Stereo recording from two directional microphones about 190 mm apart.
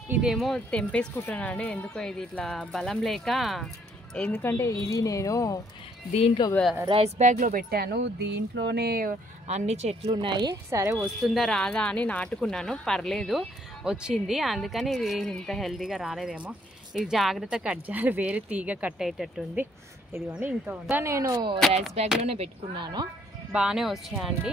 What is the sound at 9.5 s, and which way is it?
Speech, 35° right (ahead or behind).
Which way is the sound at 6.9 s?
35° right (ahead or behind).